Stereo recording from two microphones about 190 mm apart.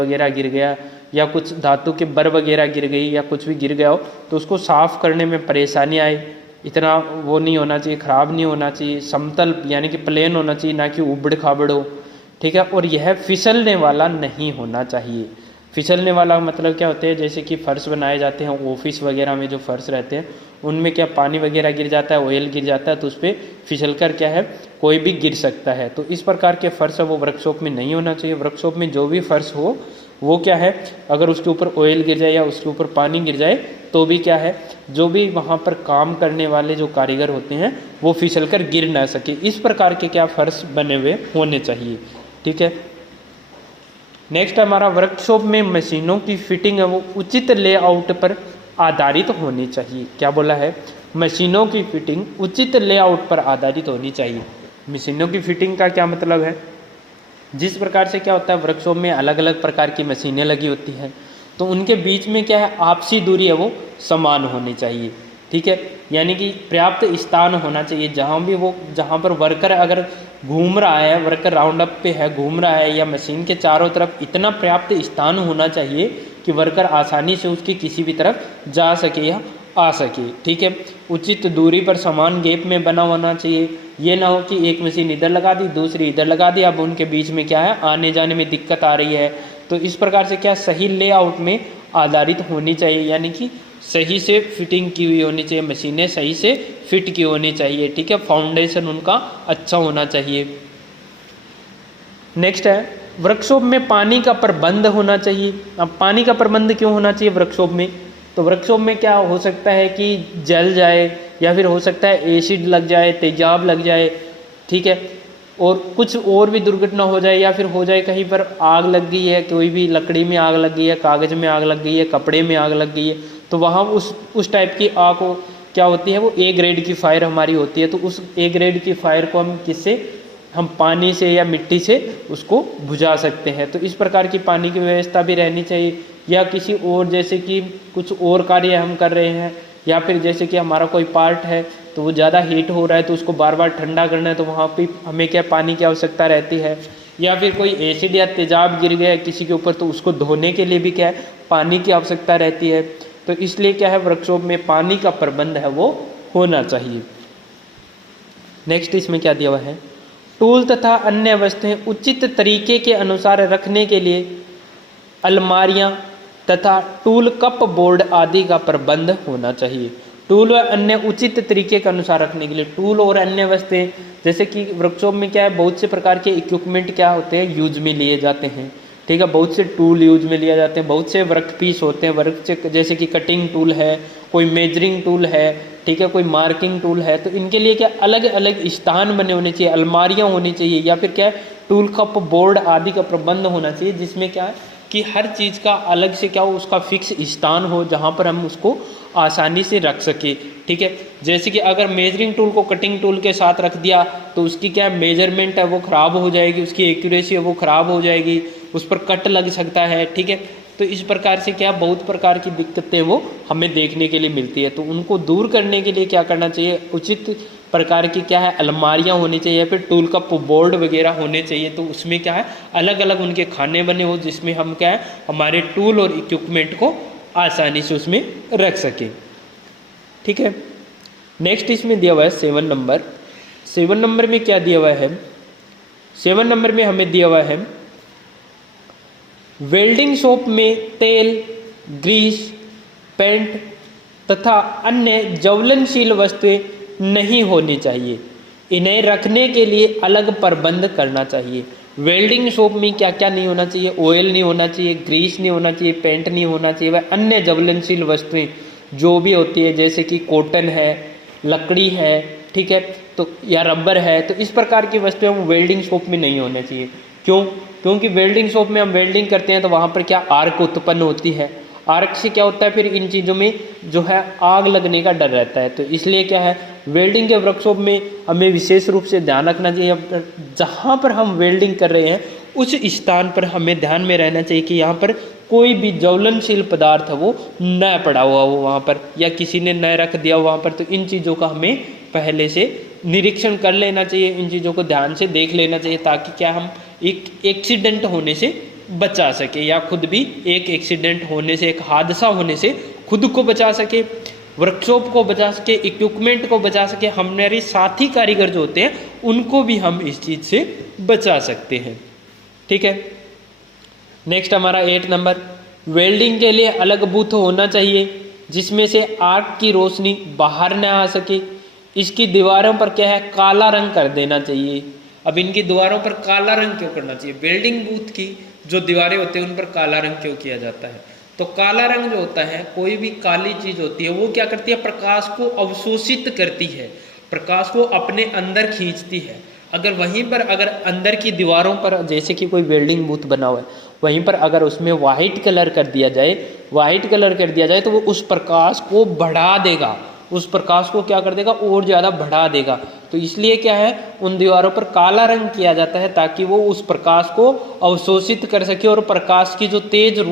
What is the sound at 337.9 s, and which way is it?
A man's voice, 55° right (ahead or behind).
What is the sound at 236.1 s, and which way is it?
A man's voice, 25° right (ahead or behind).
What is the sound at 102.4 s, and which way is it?
A man's voice, 20° right (ahead or behind).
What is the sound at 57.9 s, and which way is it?
Speech, 25° right (ahead or behind).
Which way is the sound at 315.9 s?
25° right (ahead or behind).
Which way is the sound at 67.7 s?
25° right (ahead or behind).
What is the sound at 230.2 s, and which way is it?
A man's voice, 30° right (ahead or behind).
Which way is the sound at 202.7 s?
30° right (ahead or behind).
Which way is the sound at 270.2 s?
25° right (ahead or behind).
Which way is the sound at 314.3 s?
30° right (ahead or behind).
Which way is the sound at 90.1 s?
25° right (ahead or behind).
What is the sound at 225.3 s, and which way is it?
A man's voice, 35° right (ahead or behind).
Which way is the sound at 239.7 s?
25° right (ahead or behind).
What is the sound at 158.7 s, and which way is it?
A man's voice, 25° right (ahead or behind).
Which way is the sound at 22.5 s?
25° right (ahead or behind).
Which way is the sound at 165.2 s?
25° right (ahead or behind).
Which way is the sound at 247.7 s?
25° right (ahead or behind).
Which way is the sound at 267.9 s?
15° right (ahead or behind).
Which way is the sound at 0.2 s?
25° right (ahead or behind).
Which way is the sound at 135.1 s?
25° right (ahead or behind).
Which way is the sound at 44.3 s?
30° right (ahead or behind).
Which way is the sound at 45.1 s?
20° right (ahead or behind).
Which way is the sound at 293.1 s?
30° right (ahead or behind).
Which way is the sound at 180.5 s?
30° right (ahead or behind).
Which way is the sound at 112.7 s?
20° right (ahead or behind).